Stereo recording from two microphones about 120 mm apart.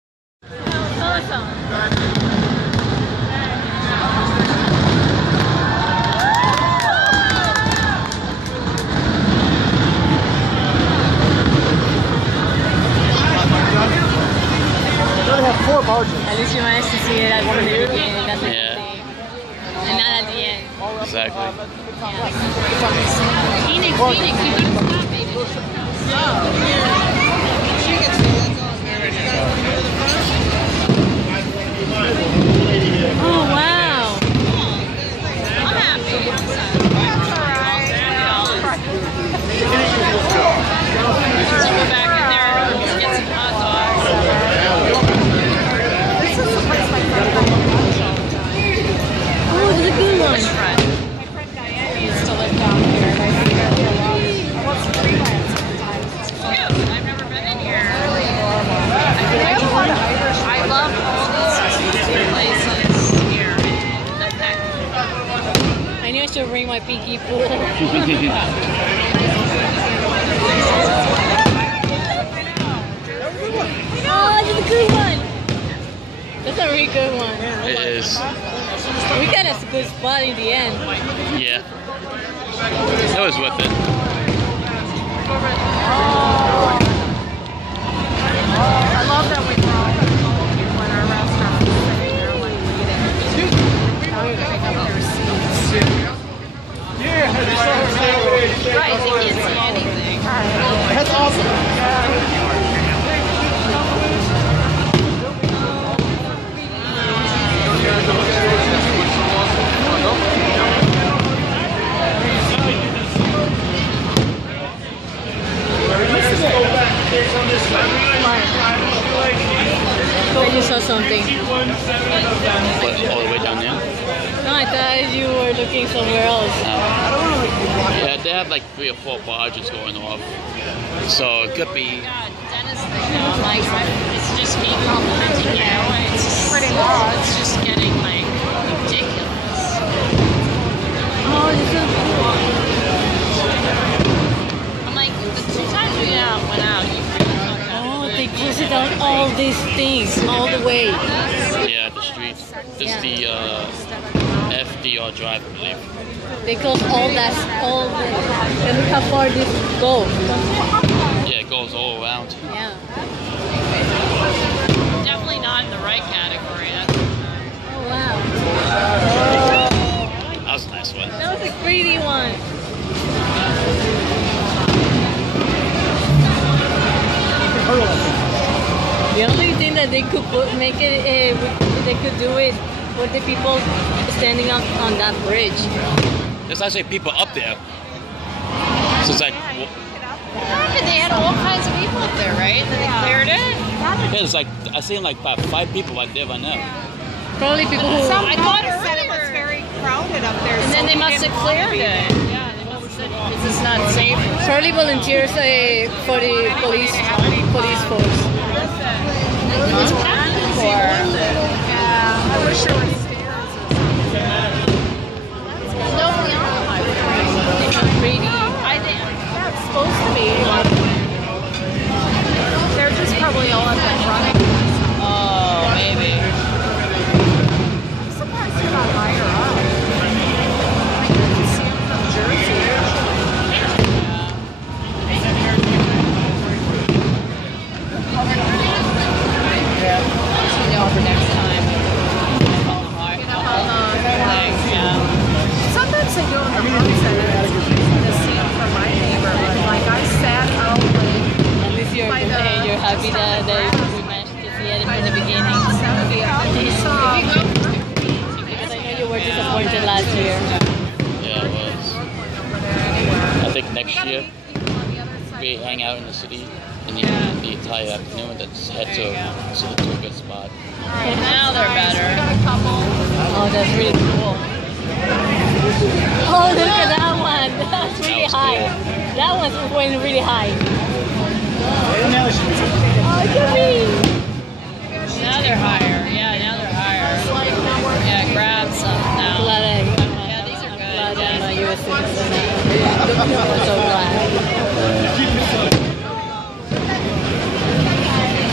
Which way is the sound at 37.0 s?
30° left (ahead or behind).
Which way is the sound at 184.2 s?
15° right (ahead or behind).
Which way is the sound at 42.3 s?
35° left (ahead or behind).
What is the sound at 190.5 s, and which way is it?
Speech, 35° left (ahead or behind).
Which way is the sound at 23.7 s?
10° right (ahead or behind).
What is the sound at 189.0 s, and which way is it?
Speech, 40° left (ahead or behind).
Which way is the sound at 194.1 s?
55° left (ahead or behind).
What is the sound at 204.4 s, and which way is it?
Speech, 10° right (ahead or behind).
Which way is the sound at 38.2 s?
35° left (ahead or behind).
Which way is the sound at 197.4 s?
5° right (ahead or behind).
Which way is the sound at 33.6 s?
5° right (ahead or behind).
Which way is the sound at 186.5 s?
45° left (ahead or behind).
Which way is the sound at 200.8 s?
50° left (ahead or behind).